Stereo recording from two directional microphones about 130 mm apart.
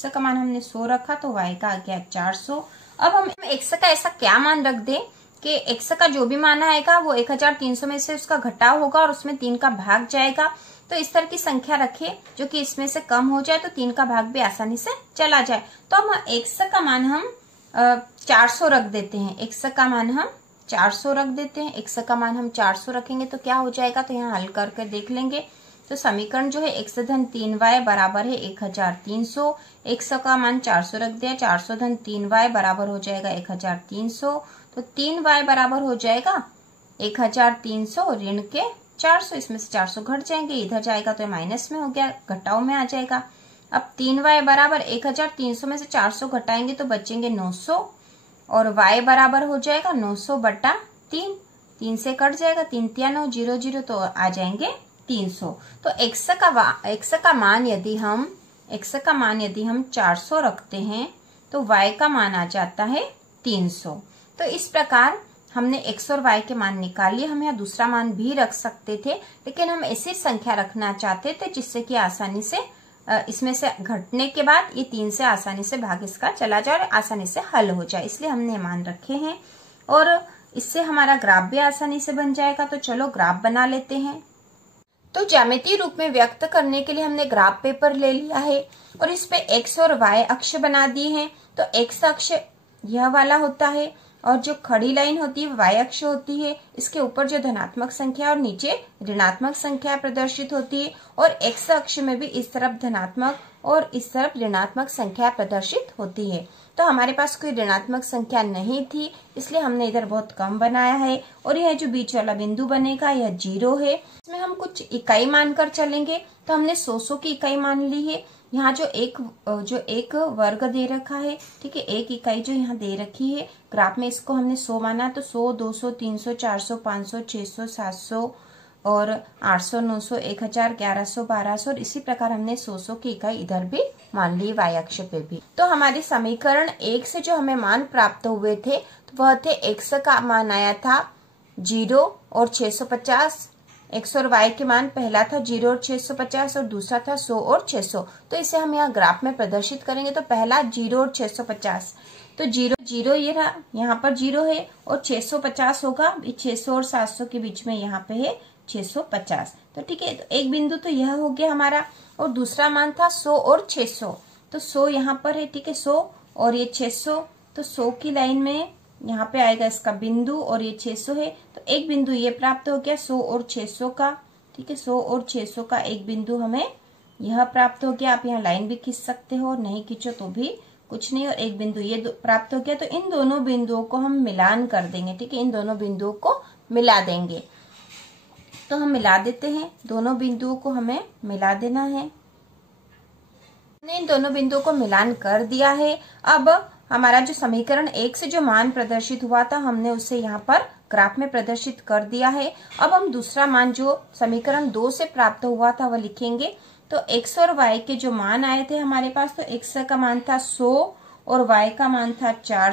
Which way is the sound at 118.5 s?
40° right (ahead or behind).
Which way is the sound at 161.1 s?
35° right (ahead or behind).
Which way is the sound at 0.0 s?
35° right (ahead or behind).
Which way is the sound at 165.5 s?
45° right (ahead or behind).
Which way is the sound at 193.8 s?
30° right (ahead or behind).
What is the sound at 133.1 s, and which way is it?
A woman's voice, 25° right (ahead or behind).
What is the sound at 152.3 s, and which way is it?
A woman's voice, 40° right (ahead or behind).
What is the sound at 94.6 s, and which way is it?
A woman's voice, 40° right (ahead or behind).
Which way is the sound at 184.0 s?
40° right (ahead or behind).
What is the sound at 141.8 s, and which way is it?
A woman's voice, 30° right (ahead or behind).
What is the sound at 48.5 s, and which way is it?
A woman's voice, 35° right (ahead or behind).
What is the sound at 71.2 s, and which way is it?
A woman's voice, 30° right (ahead or behind).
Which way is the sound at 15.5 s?
30° right (ahead or behind).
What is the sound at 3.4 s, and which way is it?
A woman's voice, 20° right (ahead or behind).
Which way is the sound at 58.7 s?
35° right (ahead or behind).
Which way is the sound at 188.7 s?
30° right (ahead or behind).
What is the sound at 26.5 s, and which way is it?
A woman's voice, 35° right (ahead or behind).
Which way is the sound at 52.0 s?
30° right (ahead or behind).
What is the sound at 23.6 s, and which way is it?
Speech, 20° right (ahead or behind).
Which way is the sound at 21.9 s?
25° right (ahead or behind).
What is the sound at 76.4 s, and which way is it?
A woman's voice, 20° right (ahead or behind).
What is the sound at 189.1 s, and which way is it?
A woman's voice, 25° right (ahead or behind).